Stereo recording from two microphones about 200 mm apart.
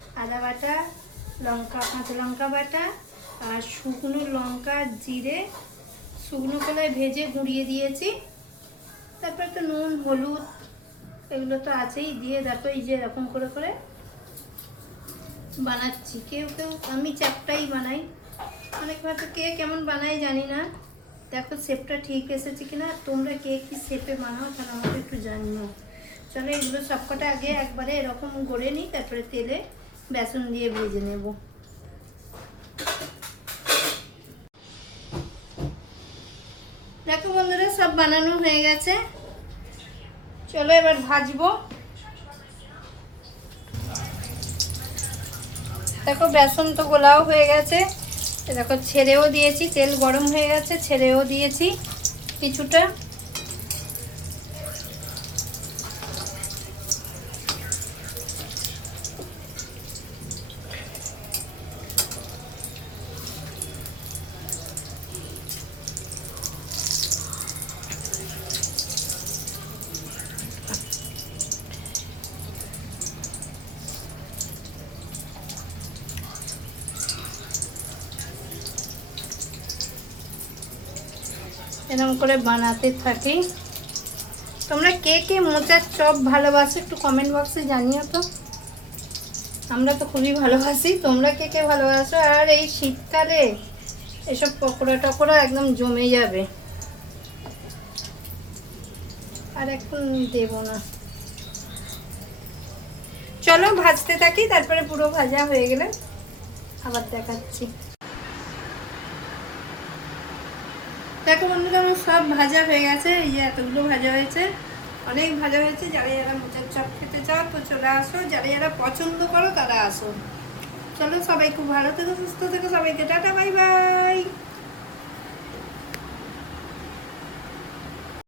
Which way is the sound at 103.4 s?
Centre (ahead or behind).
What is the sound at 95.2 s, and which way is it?
Speech, 15° right (ahead or behind).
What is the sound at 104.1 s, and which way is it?
A woman's voice, 10° left (ahead or behind).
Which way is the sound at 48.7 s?
Centre (ahead or behind).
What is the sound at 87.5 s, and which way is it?
Speech, 15° right (ahead or behind).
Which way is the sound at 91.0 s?
25° right (ahead or behind).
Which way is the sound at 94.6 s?
35° right (ahead or behind).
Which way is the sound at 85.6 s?
10° right (ahead or behind).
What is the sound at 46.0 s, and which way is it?
A woman's voice, 5° right (ahead or behind).